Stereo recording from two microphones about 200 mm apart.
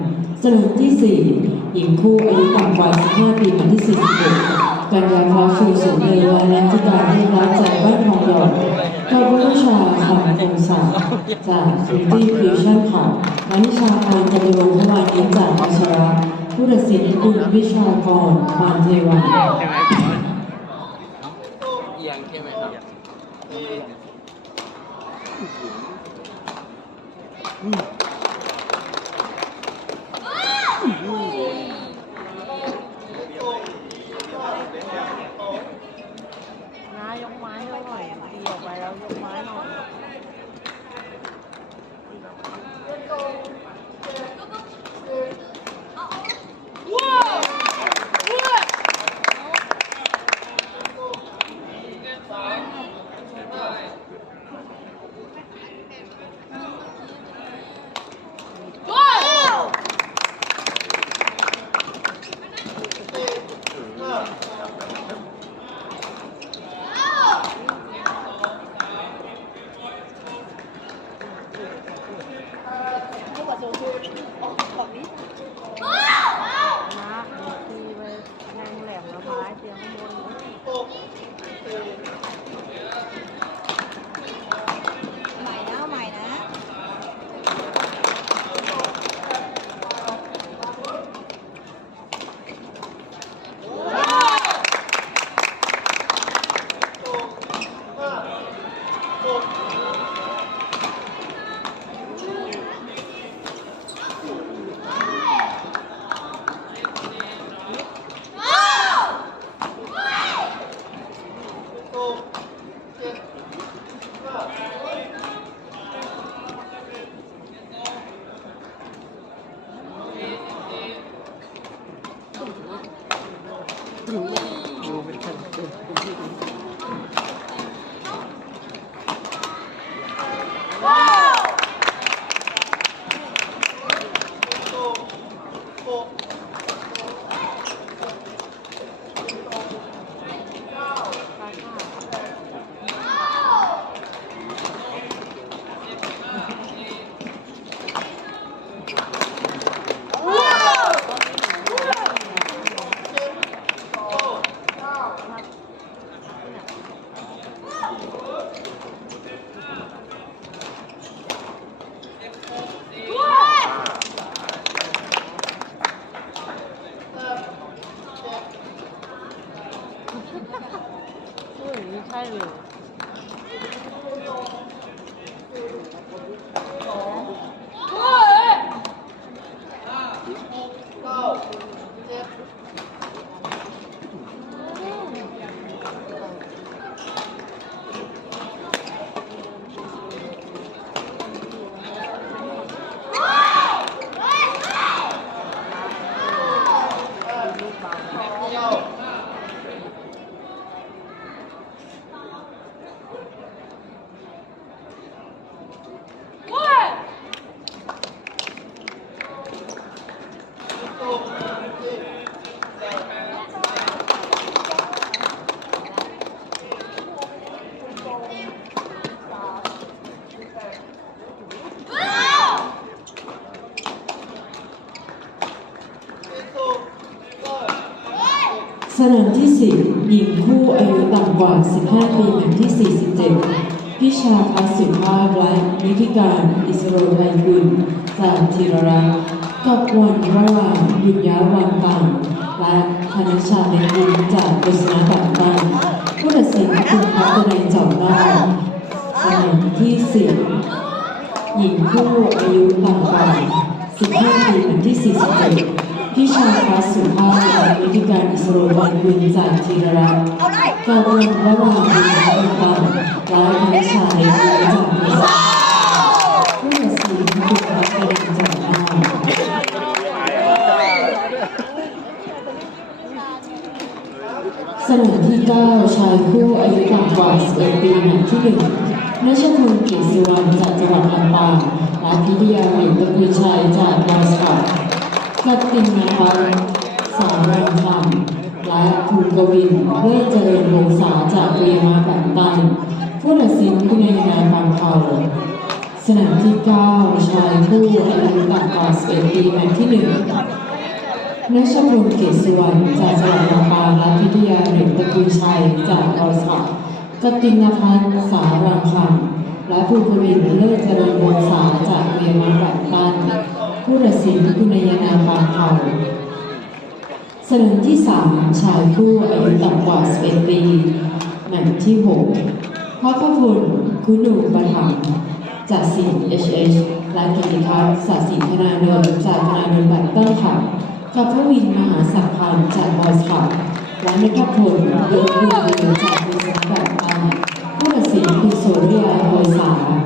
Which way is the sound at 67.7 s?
60° right (ahead or behind).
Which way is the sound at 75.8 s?
10° right (ahead or behind).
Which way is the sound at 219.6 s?
10° right (ahead or behind).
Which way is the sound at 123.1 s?
5° right (ahead or behind).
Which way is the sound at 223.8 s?
45° right (ahead or behind).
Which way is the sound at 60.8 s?
40° right (ahead or behind).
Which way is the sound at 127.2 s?
10° right (ahead or behind).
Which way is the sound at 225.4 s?
35° right (ahead or behind).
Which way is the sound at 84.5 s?
60° right (ahead or behind).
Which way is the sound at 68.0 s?
60° right (ahead or behind).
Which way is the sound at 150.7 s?
40° right (ahead or behind).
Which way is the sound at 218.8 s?
25° right (ahead or behind).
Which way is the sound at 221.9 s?
Centre (ahead or behind).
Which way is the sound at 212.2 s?
60° right (ahead or behind).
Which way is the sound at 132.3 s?
45° right (ahead or behind).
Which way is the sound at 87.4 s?
55° left (ahead or behind).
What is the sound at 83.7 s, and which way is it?
Tap, 25° left (ahead or behind).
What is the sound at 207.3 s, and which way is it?
Tap, 40° right (ahead or behind).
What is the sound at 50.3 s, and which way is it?
Clapping, 45° right (ahead or behind).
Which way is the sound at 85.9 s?
35° right (ahead or behind).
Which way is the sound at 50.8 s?
30° right (ahead or behind).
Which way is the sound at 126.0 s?
10° right (ahead or behind).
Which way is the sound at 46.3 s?
10° right (ahead or behind).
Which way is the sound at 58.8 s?
Centre (ahead or behind).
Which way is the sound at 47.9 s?
30° right (ahead or behind).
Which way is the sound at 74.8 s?
40° right (ahead or behind).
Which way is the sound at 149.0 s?
55° left (ahead or behind).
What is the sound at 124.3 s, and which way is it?
Music, 30° right (ahead or behind).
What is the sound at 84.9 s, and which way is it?
Run, 60° right (ahead or behind).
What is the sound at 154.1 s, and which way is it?
Run, 40° right (ahead or behind).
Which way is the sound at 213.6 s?
55° left (ahead or behind).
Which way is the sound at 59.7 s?
35° right (ahead or behind).